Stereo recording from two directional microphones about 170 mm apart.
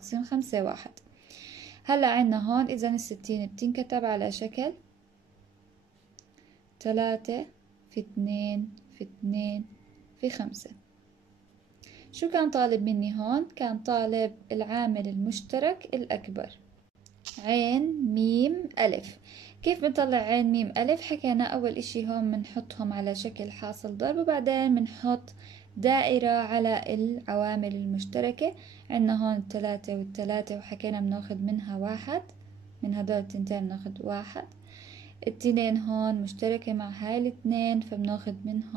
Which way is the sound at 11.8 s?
20° right (ahead or behind).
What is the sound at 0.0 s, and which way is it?
Speech, 20° right (ahead or behind).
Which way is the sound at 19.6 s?
20° right (ahead or behind).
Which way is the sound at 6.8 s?
20° right (ahead or behind).